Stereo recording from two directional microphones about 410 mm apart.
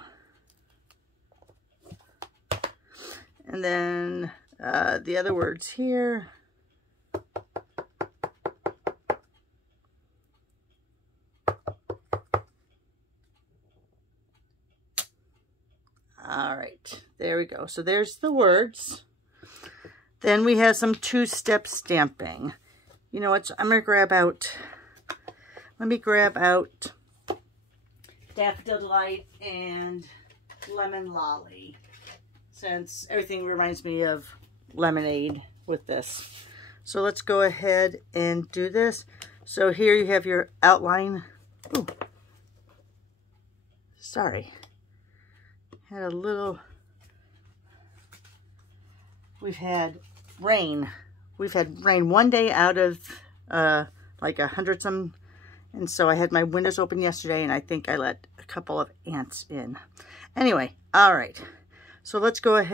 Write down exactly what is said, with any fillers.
And then uh, the other words here. All right, there we go. So there's the words. Then we have some two-step stamping. You know what? So I'm going to grab out, let me grab out Daffodil Delight and Lemon Lolly, since everything reminds me of lemonade with this. So let's go ahead and do this. So here you have your outline. Ooh, sorry. Had a little, we've had rain. We've had rain one day out of uh, like a hundred some. And so I had my windows open yesterday and I think I let a couple of ants in. Anyway, all right. So let's go ahead.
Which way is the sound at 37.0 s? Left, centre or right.
Centre.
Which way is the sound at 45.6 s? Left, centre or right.
Centre.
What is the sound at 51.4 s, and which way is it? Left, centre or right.
Speech, centre.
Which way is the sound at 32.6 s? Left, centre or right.
Centre.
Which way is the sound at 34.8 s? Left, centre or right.
Centre.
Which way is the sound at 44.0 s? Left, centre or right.
Centre.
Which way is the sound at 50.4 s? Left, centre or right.
Centre.